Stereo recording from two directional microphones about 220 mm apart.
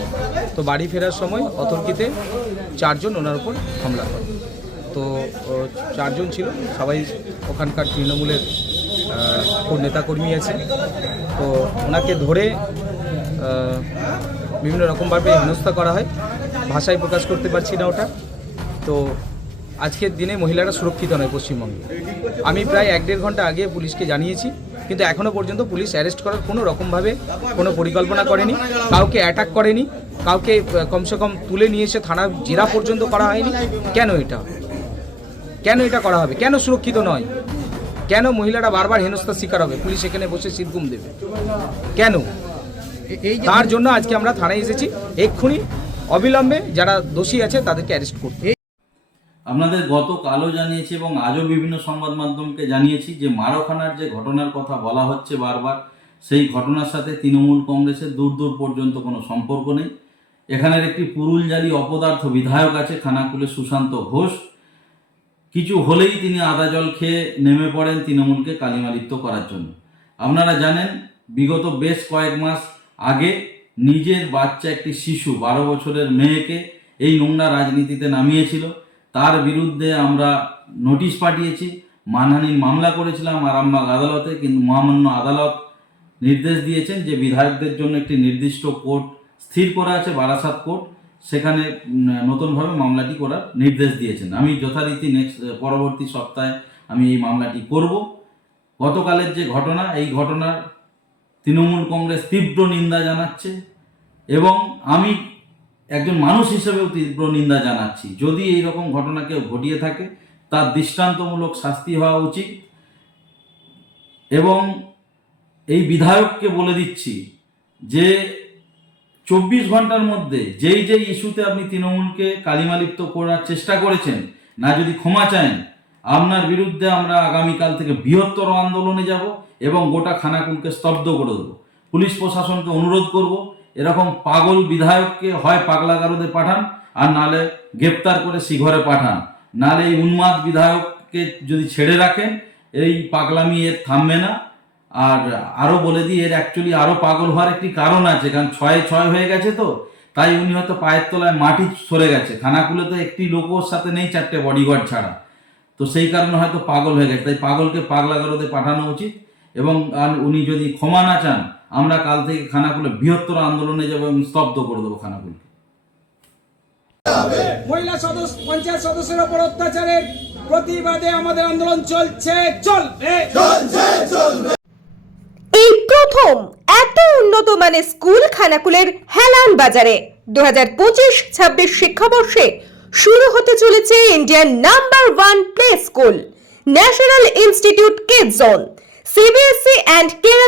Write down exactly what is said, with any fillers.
তো বাড়ি ফেরার সময় অতর্কিতে চারজন ওনার উপর হামলা করে। তো চারজন ছিল, সবাই ওখানকার তৃণমূলের নেতাকর্মী আছে। তো ওনাকে ধরে বিভিন্ন রকমভাবে হেনস্থা করা হয়, ভাষায় প্রকাশ করতে পারছি না ওটা। তো আজকের দিনে মহিলারা সুরক্ষিত নয় পশ্চিমবঙ্গে। আমি প্রায় এক দেড় ঘন্টা আগে পুলিশকে জানিয়েছি, কিন্তু এখনও পর্যন্ত পুলিশ অ্যারেস্ট করার কোনো রকমভাবে কোনো পরিকল্পনা করেনি, কাউকে অ্যাটাক করেনি, কাউকে কমসে কম তুলে নিয়ে এসে থানা জেরা পর্যন্ত করা হয়নি। কেন এটা কেন এটা করা হবে? কেন সুরক্ষিত নয়? কেন মহিলারা বারবার হেনস্থার শিকার হবে? পুলিশ এখানে বসে সিরগুম দেবে কেন? তার জন্য আজকে আমরা থানায় এসেছি, এক্ষুনি অবিলম্বে যারা দোষী আছে তাদেরকে অ্যারেস্ট করতে। আপনাদের গতকালও জানিয়েছি এবং আজও বিভিন্ন সংবাদ মাধ্যমকে জানিয়েছি যে মারখানার যে ঘটনার কথা বলা হচ্ছে বারবার, সেই ঘটনার সাথে তৃণমূল কংগ্রেসের দূর দূর পর্যন্ত কোনো সম্পর্ক নেই। এখানের একটি পুরুলজালি অপদার্থ বিধায়ক আছে খানাকুলের সুশান্ত ঘোষ, কিছু হলেই তিনি আদা জল খেয়ে নেমে পড়েন তৃণমূলকে কালিমালিপ্ত করার জন্য। আপনারা জানেন বিগত বেশ কয়েক মাস আগে নিজের বাচ্চা একটি শিশু বারো বছরের মেয়েকে এই নোংরা রাজনীতিতে নামিয়েছিল। তার বিরুদ্ধে আমরা নোটিশ পাঠিয়েছি, মানহানির মামলা করেছিলাম আরামবাগ আদালতে, কিন্তু মহামান্য আদালত নির্দেশ দিয়েছেন যে বিধায়কদের জন্য একটি নির্দিষ্ট কোর্ট স্থির করা আছে, বারাসাত কোর্ট, সেখানে নতুনভাবে মামলাটি করার নির্দেশ দিয়েছেন। আমি যথারীতি নেক্সট পরবর্তী সপ্তাহে আমি এই মামলাটি করব। গতকালের যে ঘটনা, এই ঘটনার তৃণমূল কংগ্রেস তীব্র নিন্দা জানাচ্ছে এবং আমি একজন মানুষ হিসেবেও তীব্র নিন্দা জানাচ্ছি। যদি এই রকম ঘটনা কেউ ঘটিয়ে থাকে তার দৃষ্টান্তমূলক শাস্তি হওয়া উচিত এবং এই বিধায়ককে বলে দিচ্ছি যে চব্বিশ ঘন্টার মধ্যে যেই যেই ইস্যুতে আপনি তৃণমূলকে কালিমালিপ্ত করার চেষ্টা করেছেন, না যদি ক্ষমা চান, আপনার বিরুদ্ধে আমরা আগামীকাল থেকে বৃহত্তর আন্দোলনে যাব এবং গোটা খানাকুলকে স্তব্ধ করে দেবো। পুলিশ প্রশাসনকে অনুরোধ করব এরকম পাগল বিধায়ককে হয় পাগলাগারদে পাঠান আর নালে গ্রেপ্তার করে শিঘরে পাঠান, নালে এই উন্মাদ বিধায়ককে যদি ছেড়ে রাখেন এই পাগলামি এর থামবে না। আর আরও বলে দিই এর অ্যাকচুয়ালি আরও পাগল হওয়ার একটি কারণ আছে, কারণ ছয়ে ছয় হয়ে গেছে তো, তাই উনি হয়তো পায়ের তলায় মাটি সরে গেছে। খানাকুলে তো একটি লোকও সাথে নেই, চারটে বডিগার্ড ছাড়া, তো সেই কারণে হয়তো পাগল হয়ে গেছে। তাই পাগলকে পাগলাগারদে পাঠানো উচিত এবং উনি যদি ক্ষমা না চান আমরা কাল থেকে খানাকুলে বৃহত্তর আন্দোলনে যাব এবং স্তব্ধ করে দেবো খানাকুলকে। মহিলা সদস্য পঞ্চায়েত সদস্যের উপর অত্যাচারের প্রতিবাদে আমাদের আন্দোলন চলছে, চলবে চলছে চলবে। এই প্রথম এত উন্নত মানের স্কুল খানাকুলের হেলান বাজারে দু হাজার পঁচিশ ছাব্বিশ শিক্ষাবর্ষে শুরু হতে চলেছে ইন্ডিয়ার number one play school national institute kids zone, CBSE and Kerala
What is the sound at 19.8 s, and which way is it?
A man's voice, 5° left (ahead or behind).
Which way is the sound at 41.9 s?
Centre (ahead or behind).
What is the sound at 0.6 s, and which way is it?
A man's voice, centre (ahead or behind).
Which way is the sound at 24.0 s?
5° left (ahead or behind).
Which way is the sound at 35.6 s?
Centre (ahead or behind).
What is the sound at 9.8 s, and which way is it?
A man's voice, centre (ahead or behind).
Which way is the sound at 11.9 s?
Centre (ahead or behind).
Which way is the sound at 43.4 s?
5° left (ahead or behind).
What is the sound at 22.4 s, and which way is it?
A man's voice, centre (ahead or behind).